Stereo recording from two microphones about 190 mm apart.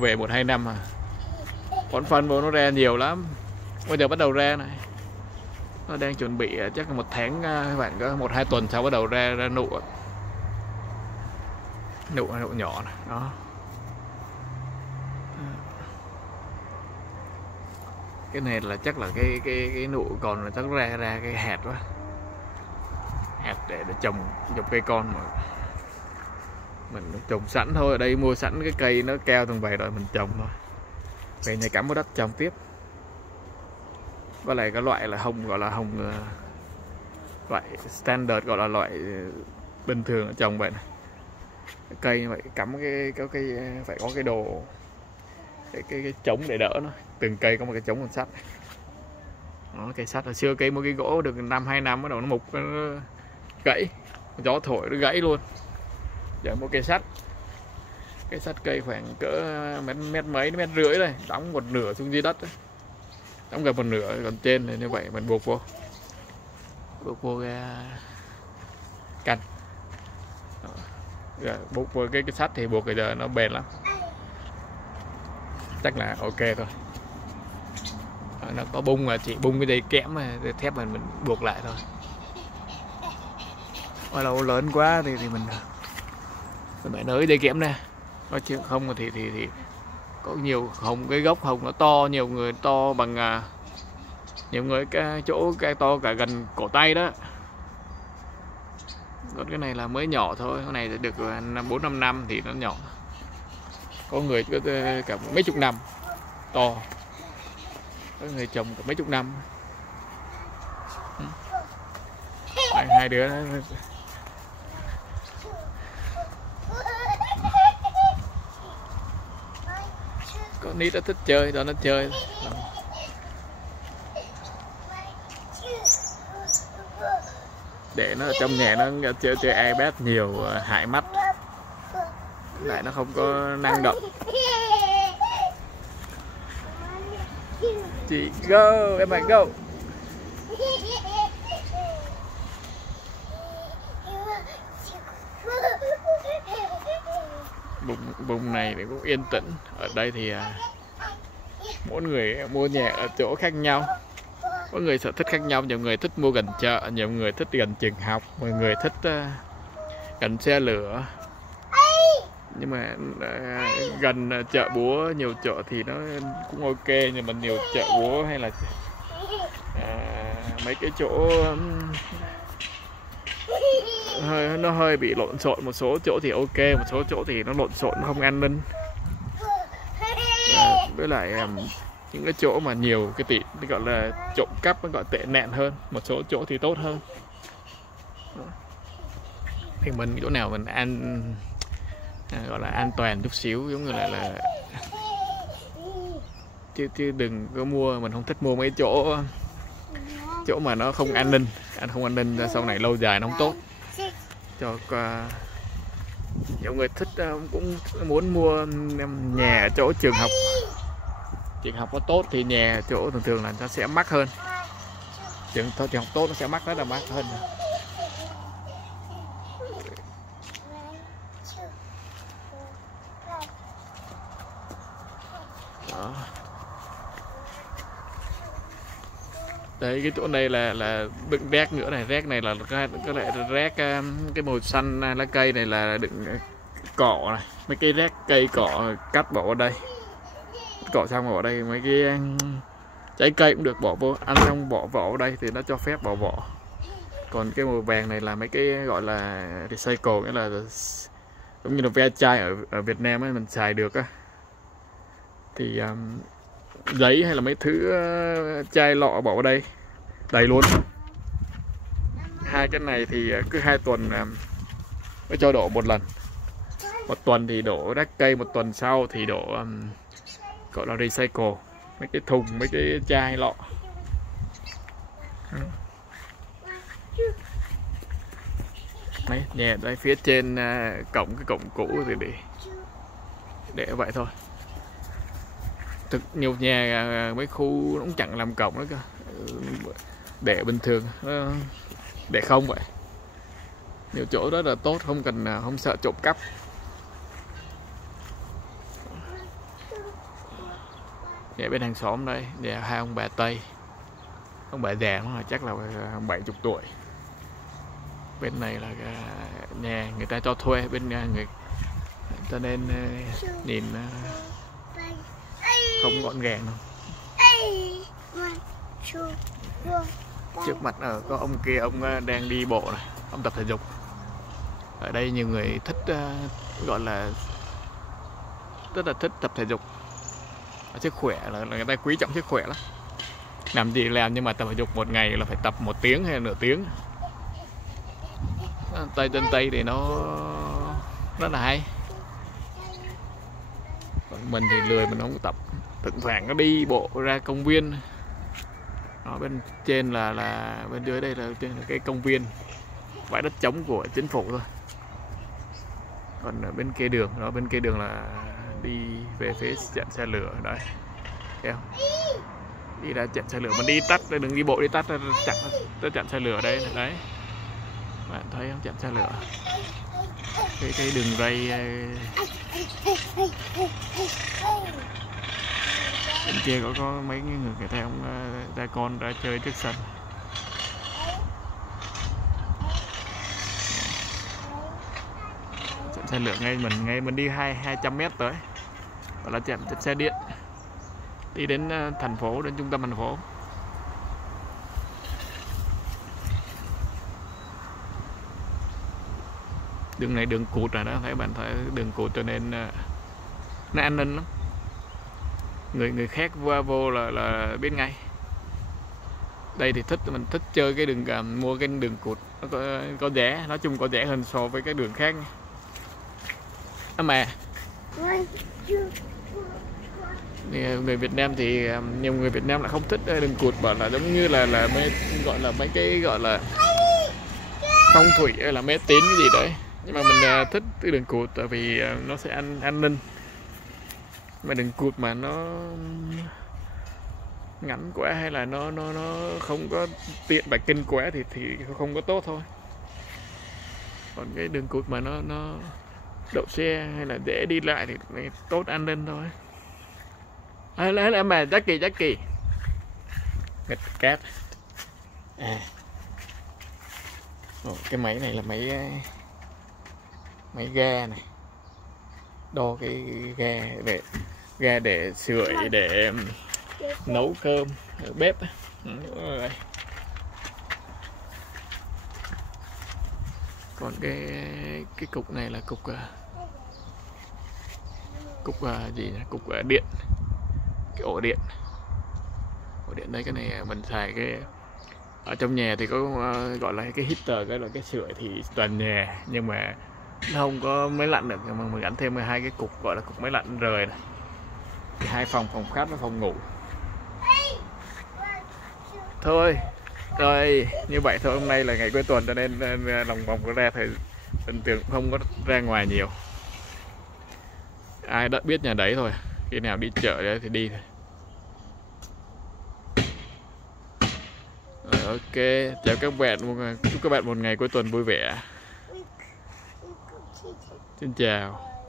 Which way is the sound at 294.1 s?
20° left (ahead or behind).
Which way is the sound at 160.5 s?
10° right (ahead or behind).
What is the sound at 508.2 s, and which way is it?
Speech, centre (ahead or behind).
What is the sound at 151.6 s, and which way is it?
Speech, 5° left (ahead or behind).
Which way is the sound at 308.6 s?
Centre (ahead or behind).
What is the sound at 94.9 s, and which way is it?
Speech, 5° left (ahead or behind).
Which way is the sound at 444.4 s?
5° right (ahead or behind).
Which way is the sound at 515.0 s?
5° left (ahead or behind).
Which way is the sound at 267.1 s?
25° right (ahead or behind).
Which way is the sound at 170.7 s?
15° right (ahead or behind).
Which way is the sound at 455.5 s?
25° right (ahead or behind).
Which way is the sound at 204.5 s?
5° right (ahead or behind).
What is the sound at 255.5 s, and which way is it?
Speech, 15° right (ahead or behind).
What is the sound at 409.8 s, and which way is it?
Speech, 5° left (ahead or behind).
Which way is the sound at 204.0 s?
5° left (ahead or behind).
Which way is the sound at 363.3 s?
15° right (ahead or behind).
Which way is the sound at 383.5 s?
Centre (ahead or behind).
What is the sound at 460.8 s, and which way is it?
Speech, 20° right (ahead or behind).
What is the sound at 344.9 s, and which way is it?
Speech, 15° left (ahead or behind).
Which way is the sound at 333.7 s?
10° left (ahead or behind).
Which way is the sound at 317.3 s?
50° left (ahead or behind).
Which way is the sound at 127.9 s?
20° right (ahead or behind).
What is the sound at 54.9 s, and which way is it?
Speech, 10° left (ahead or behind).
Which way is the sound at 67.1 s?
5° left (ahead or behind).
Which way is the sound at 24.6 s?
55° right (ahead or behind).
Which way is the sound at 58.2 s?
10° left (ahead or behind).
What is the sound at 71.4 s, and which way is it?
Speech, 10° left (ahead or behind).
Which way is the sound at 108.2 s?
5° left (ahead or behind).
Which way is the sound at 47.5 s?
15° right (ahead or behind).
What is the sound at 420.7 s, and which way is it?
Speech, 5° left (ahead or behind).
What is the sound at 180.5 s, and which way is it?
Speech, 10° right (ahead or behind).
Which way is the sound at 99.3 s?
5° left (ahead or behind).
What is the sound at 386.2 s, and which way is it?
Speech, 5° left (ahead or behind).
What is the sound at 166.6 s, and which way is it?
Speech, 20° right (ahead or behind).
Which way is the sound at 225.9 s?
5° left (ahead or behind).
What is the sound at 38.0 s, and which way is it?
Speech, 10° right (ahead or behind).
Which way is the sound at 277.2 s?
50° right (ahead or behind).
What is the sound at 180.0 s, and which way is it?
Children playing, centre (ahead or behind).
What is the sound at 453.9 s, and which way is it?
Speech, 20° right (ahead or behind).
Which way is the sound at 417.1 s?
5° left (ahead or behind).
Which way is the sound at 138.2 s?
15° right (ahead or behind).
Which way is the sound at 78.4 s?
5° left (ahead or behind).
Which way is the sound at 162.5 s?
15° right (ahead or behind).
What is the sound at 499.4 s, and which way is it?
Speech, 10° right (ahead or behind).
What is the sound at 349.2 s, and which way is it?
Speech, 5° left (ahead or behind).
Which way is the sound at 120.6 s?
5° left (ahead or behind).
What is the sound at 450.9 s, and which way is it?
A man's voice, 5° right (ahead or behind).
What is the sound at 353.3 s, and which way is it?
Speech, 10° right (ahead or behind).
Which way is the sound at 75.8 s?
10° left (ahead or behind).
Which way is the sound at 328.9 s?
5° right (ahead or behind).